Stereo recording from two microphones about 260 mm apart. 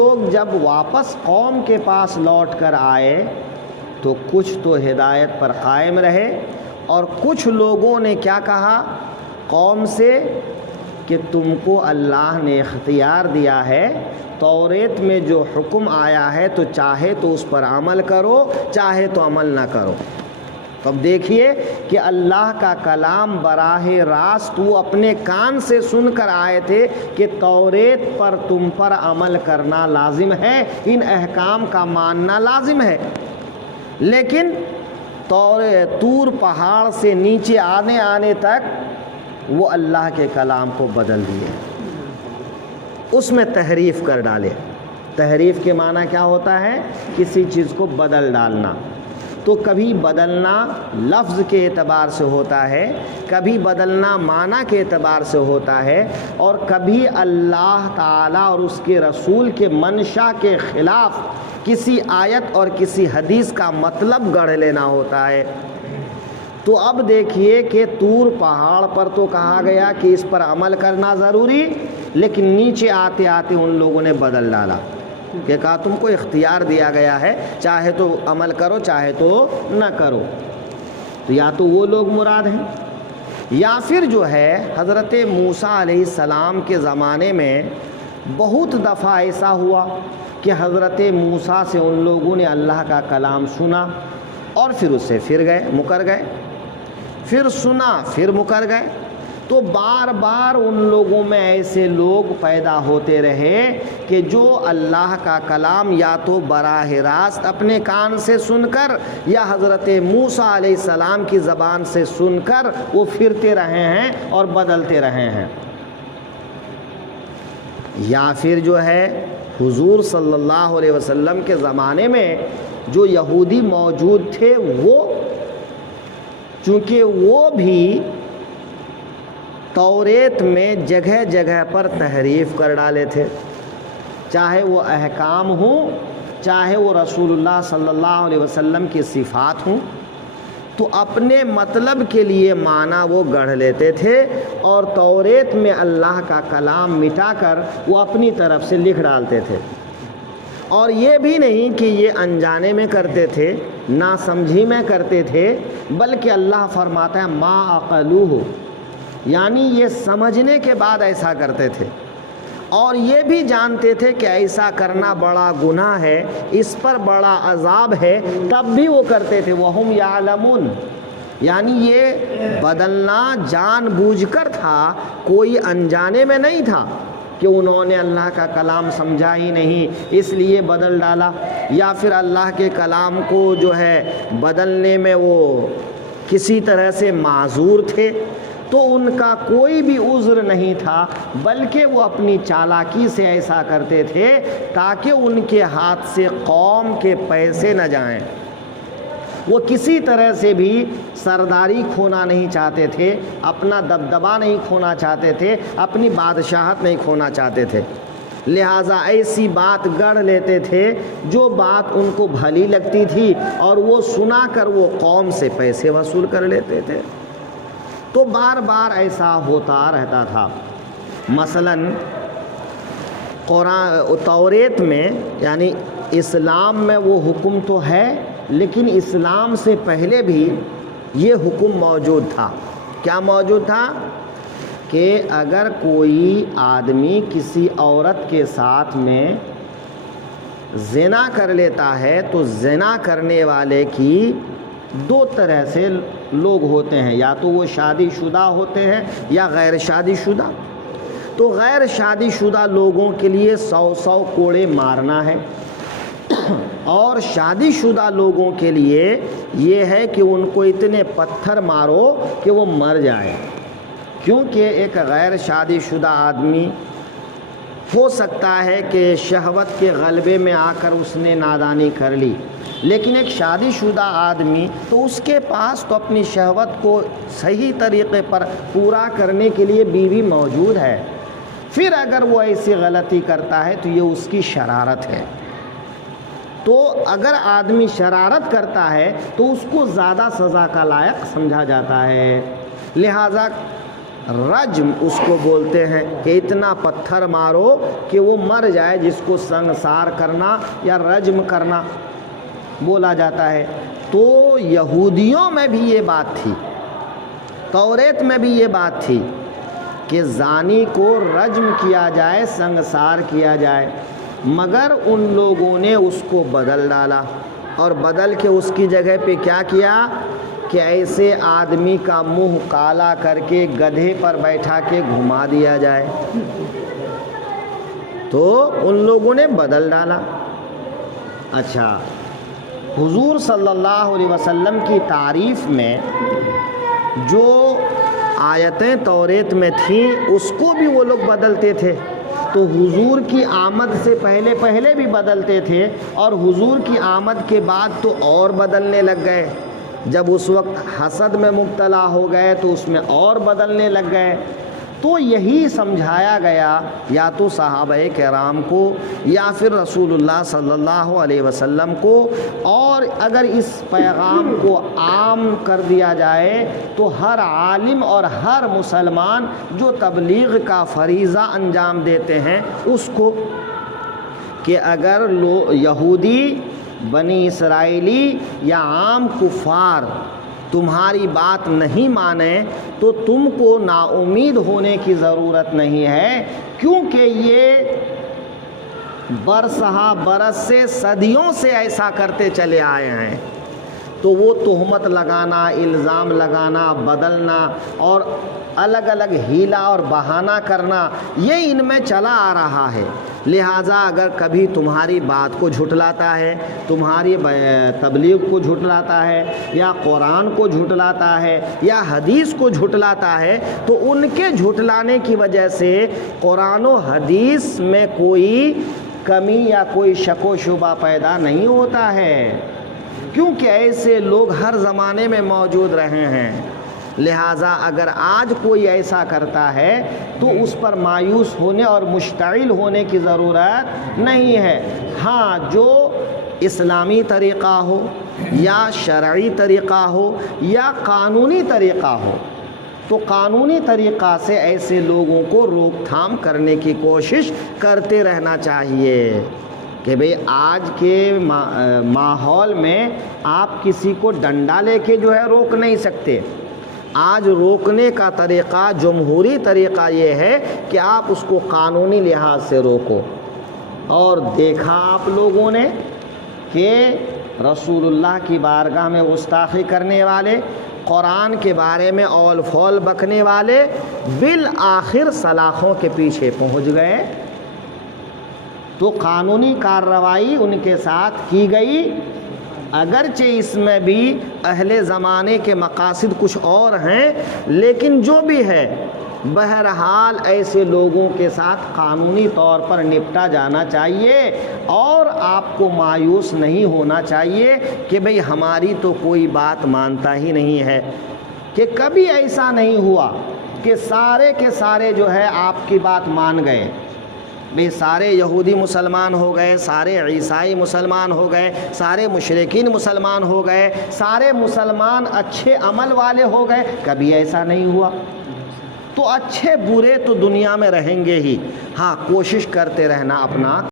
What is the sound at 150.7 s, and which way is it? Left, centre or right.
A man's voice, left.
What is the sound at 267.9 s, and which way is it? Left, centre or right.
A man's voice, left.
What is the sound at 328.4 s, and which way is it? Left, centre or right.
A man's voice, left.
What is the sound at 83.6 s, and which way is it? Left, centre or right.
Speech, left.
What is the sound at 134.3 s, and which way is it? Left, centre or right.
Speech, left.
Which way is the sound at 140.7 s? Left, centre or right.
Left.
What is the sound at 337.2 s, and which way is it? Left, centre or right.
Speech, left.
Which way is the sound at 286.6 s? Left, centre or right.
Left.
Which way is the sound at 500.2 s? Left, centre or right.
Left.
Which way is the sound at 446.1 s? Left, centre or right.
Left.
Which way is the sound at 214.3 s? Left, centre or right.
Left.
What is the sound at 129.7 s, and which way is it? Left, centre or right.
Speech, left.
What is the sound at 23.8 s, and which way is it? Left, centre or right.
Speech, left.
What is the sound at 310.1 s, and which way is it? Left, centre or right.
A man's voice, left.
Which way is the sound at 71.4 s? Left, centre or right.
Left.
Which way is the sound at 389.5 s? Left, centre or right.
Left.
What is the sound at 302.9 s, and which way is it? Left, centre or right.
Speech, left.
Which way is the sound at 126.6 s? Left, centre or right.
Left.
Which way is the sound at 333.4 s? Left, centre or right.
Left.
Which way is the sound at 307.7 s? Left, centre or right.
Left.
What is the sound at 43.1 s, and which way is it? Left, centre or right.
Speech, left.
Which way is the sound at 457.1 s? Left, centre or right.
Left.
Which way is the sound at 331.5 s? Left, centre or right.
Left.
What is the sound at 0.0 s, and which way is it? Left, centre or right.
A man's voice, left.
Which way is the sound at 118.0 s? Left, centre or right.
Left.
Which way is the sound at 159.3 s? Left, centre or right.
Left.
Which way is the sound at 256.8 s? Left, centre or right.
Left.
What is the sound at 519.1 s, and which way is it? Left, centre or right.
A man's voice, left.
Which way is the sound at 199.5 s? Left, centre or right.
Left.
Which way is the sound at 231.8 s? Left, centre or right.
Left.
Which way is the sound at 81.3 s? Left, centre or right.
Left.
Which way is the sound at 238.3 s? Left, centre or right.
Left.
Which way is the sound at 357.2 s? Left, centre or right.
Left.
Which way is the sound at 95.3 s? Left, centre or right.
Left.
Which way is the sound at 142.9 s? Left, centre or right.
Left.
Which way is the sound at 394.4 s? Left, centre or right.
Left.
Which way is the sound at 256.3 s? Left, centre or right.
Left.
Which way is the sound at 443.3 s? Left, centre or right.
Left.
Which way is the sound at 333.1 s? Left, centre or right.
Left.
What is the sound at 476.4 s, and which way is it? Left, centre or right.
Speech, left.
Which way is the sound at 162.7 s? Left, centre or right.
Left.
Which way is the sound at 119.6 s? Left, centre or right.
Left.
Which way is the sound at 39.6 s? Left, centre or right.
Left.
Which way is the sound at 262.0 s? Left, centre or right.
Left.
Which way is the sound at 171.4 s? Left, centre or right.
Left.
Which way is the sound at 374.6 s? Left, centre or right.
Left.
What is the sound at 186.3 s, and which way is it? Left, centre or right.
A man's voice, left.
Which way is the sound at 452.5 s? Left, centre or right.
Left.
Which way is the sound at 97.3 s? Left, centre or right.
Left.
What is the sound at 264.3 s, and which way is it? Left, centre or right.
A man's voice, left.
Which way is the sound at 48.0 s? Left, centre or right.
Left.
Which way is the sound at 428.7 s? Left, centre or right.
Left.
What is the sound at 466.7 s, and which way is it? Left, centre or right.
A man's voice, left.